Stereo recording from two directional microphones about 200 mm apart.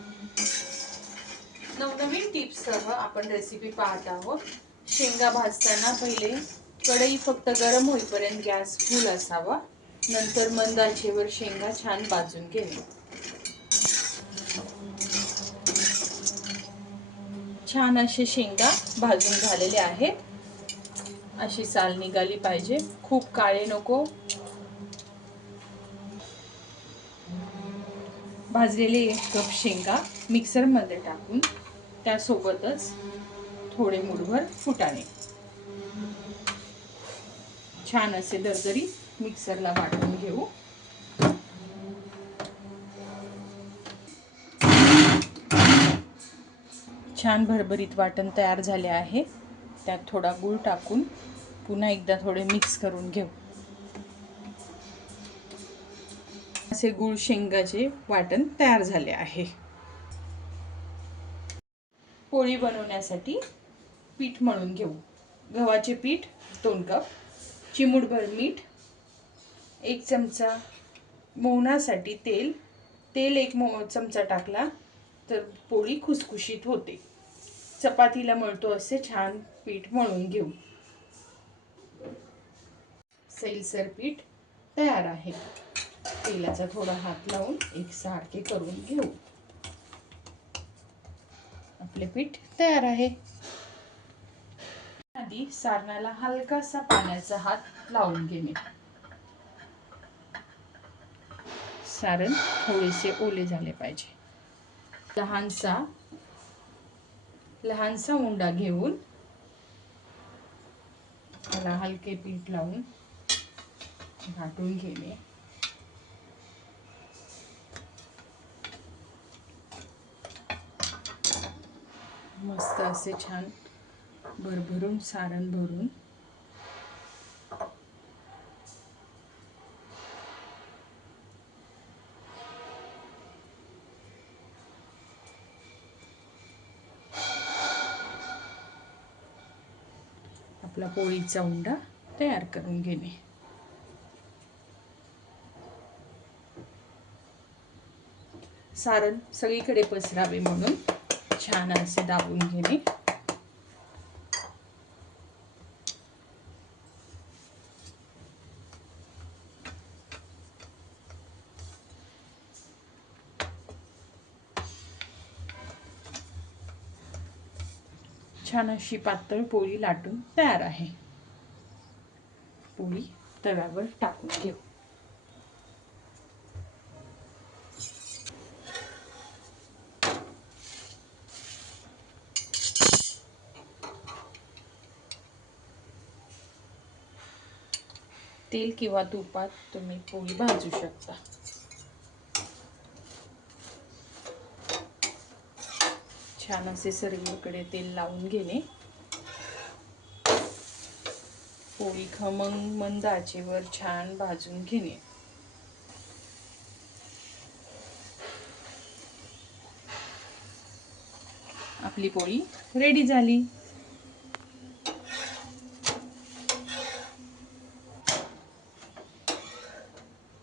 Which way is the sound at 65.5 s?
35° left (ahead or behind).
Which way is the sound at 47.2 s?
30° left (ahead or behind).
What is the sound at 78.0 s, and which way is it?
A woman's voice, 40° left (ahead or behind).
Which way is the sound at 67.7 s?
40° left (ahead or behind).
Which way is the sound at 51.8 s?
25° left (ahead or behind).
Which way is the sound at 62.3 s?
30° left (ahead or behind).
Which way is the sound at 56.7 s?
35° left (ahead or behind).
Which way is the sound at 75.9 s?
40° left (ahead or behind).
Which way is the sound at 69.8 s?
45° left (ahead or behind).